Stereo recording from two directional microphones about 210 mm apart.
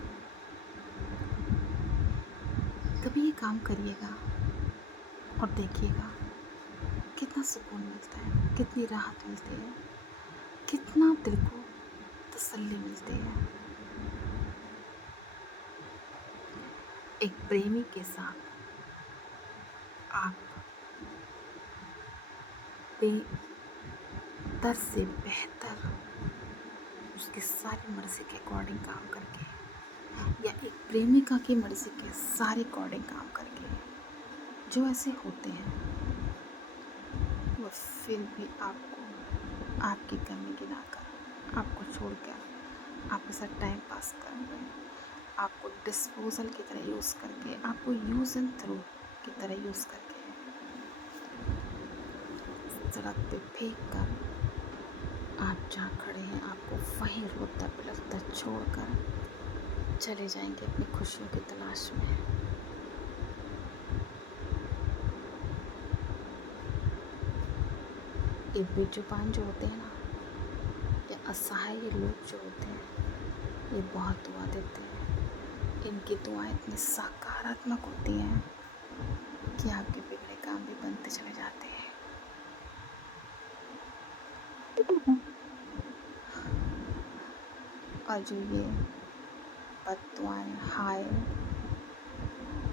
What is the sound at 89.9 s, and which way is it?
Speech, 15° left (ahead or behind).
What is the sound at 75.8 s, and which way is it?
Speech, 20° left (ahead or behind).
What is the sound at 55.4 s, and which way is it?
Speech, 20° left (ahead or behind).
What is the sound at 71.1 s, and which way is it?
Speech, 15° left (ahead or behind).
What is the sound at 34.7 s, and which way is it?
A woman's voice, 15° left (ahead or behind).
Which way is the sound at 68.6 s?
15° left (ahead or behind).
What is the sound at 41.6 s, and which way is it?
A woman's voice, 15° left (ahead or behind).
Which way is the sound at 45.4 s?
10° left (ahead or behind).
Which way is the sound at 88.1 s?
15° left (ahead or behind).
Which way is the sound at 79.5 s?
15° left (ahead or behind).